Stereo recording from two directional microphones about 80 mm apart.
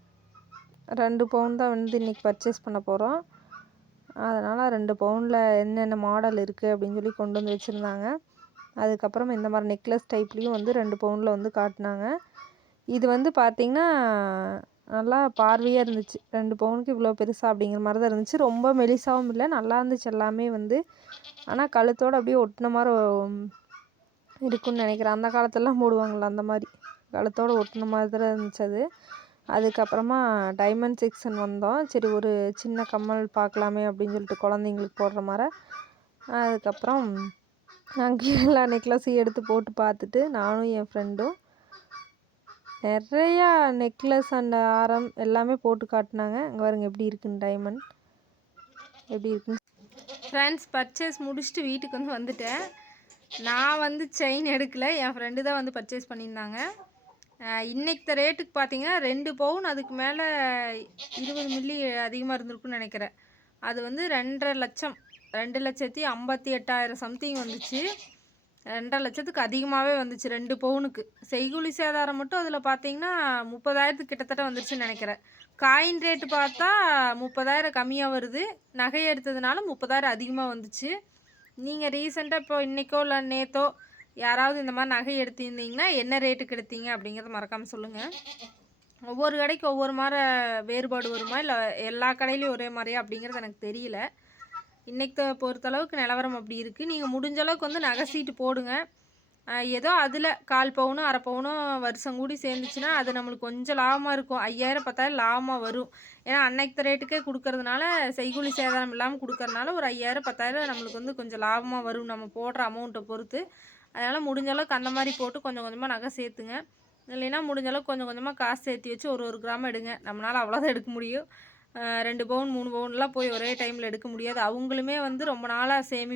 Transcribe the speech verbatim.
ரெண்டு பவுன் தான் வந்து இன்றைக்கி பர்ச்சேஸ் பண்ண போகிறோம். அதனால் ரெண்டு பவுனில் என்னென்ன மாடல் இருக்குது அப்படின்னு சொல்லி கொண்டு வந்து வச்சுருந்தாங்க. அதுக்கப்புறம் இந்த மாதிரி நெக்லஸ் டைப்லேயும் வந்து ரெண்டு பவுனில் வந்து காட்டினாங்க. இது வந்து பார்த்திங்கன்னா நல்லா பார்வையாக இருந்துச்சு. ரெண்டு பவுனுக்கு இவ்வளோ பெருசாக அப்படிங்கிற மாதிரி தான் இருந்துச்சு. ரொம்ப மெலிசாவும் இல்லை, நல்லா இருந்துச்சு எல்லாமே வந்து. ஆனால் கழுத்தோடு அப்படியே ஒட்டின மாதிரி இருக்குன்னு நினைக்கிறேன். அந்த காலத்துலலாம் போடுவாங்களா அந்த மாதிரி கழுத்தோடு ஒட்டின மாதிரி தான் இருந்துச்சு அது. அதுக்கப்புறமா டைமண்ட் செக்ஷன் வந்தோம். சரி ஒரு சின்ன கம்மல் பார்க்கலாமே அப்படின்னு சொல்லிட்டு குழந்தைங்களுக்கு போடுற மாதிரி. அதுக்கப்புறம் அங்கேயும் எல்லா நெக்லஸையும் எடுத்து போட்டு பார்த்துட்டு நானும் என் ஃப்ரெண்டும் நிறையா நெக்லஸ் அண்ட் ஆரம் எல்லாமே போட்டு காட்டினாங்க. அங்கே பாருங்க எப்படி இருக்குன்னு, டைமண்ட் எப்படி இருக்குன்னு. ஃப்ரெண்ட்ஸ், பர்ச்சேஸ் முடிச்சுட்டு வீட்டுக்கு வந்து வந்துட்டேன். நான் வந்து செயின் எடுக்கலை, என் ஃப்ரெண்டு தான் வந்து பர்ச்சேஸ் பண்ணியிருந்தாங்க. இன்றைக்கி ரேட்டுக்கு பார்த்தீங்கன்னா ரெண்டு பவுன் அதுக்கு மேலே இருபது மில்லி அதிகமாக இருந்திருக்குன்னு நினைக்கிறேன். அது வந்து ரெண்டரை லட்சம் ரெண்டு லட்சத்தி ஐம்பத்தி எட்டாயிரம் சம்திங் வந்துச்சு. ரெண்டரை லட்சத்துக்கு அதிகமாகவே வந்துச்சு ரெண்டு பவுனுக்கு. செய்கூலி சேதாரம் மட்டும் அதில் பார்த்தீங்கன்னா முப்பதாயிரத்துக்கு கிட்டத்தட்ட வந்துருச்சுன்னு நினைக்கிறேன். காயின் ரேட்டு பார்த்தா முப்பதாயிரம் கம்மியாக வருது, நகை எடுத்ததுனால முப்பதாயிரம் அதிகமாக வந்துச்சு. நீங்கள் ரீசெண்டாக இப்போ இன்றைக்கோ இல்லை நேற்றோ யாராவது இந்த மாதிரி நகை எடுத்திருந்தீங்கன்னா என்ன ரேட்டுக்கு எடுத்தீங்க அப்படிங்கிறத மறக்காமல் சொல்லுங்கள். ஒவ்வொரு கடைக்கு ஒவ்வொரு மாதிரி வேறுபாடு வருமா இல்லை எல்லா கடையிலையும் ஒரே மாதிரியா அப்படிங்கிறது எனக்கு தெரியல. இன்றைக்கி பொறுத்தளவுக்கு நிலவரம் அப்படி இருக்குது. நீங்கள் முடிஞ்ச அளவுக்கு வந்து நகை சீட்டு போடுங்க. ஏதோ அதில் கால் பவுனும் அரை பவுனும் வருஷம் கூடி சேர்ந்துச்சுன்னா அது நம்மளுக்கு கொஞ்சம் லாபமாக இருக்கும். ஐயாயிரம் பத்தாயிரம் லாபமாக வரும். ஏன்னா அன்னைக்கு ரேட்டுக்கே கொடுக்கறதுனால செய்கூலி சேதாரம் இல்லாமல் கொடுக்கறதுனால ஒரு ஐயாயிரம் பத்தாயிரம் நம்மளுக்கு வந்து கொஞ்சம் லாபமாக வரும் நம்ம போடுற அமௌண்ட்டை பொறுத்து. அதனால் முடிஞ்ச அளவுக்கு அந்த மாதிரி போட்டு கொஞ்சம் கொஞ்சமாக நகை சேர்த்துங்க. இல்லைன்னா முடிஞ்ச அளவுக்கு கொஞ்சம் கொஞ்சமாக காசு சேர்த்து வச்சு ஒரு ஒரு கிராம் எடுங்க. நம்மளால் அவ்வளோதான் எடுக்க முடியும். ரெண்டு பவுன் மூணு பவுன்லாம் போய் ஒரே டைமில் எடுக்க முடியாது. அவங்களுமே வந்து ரொம்ப நாளாக சேமி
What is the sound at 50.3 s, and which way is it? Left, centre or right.
A woman's voice, left.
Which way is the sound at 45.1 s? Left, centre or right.
Right.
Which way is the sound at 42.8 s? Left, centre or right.
Right.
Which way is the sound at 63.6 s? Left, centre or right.
Left.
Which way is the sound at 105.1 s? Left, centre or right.
Left.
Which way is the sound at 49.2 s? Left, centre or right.
Right.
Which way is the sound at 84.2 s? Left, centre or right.
Left.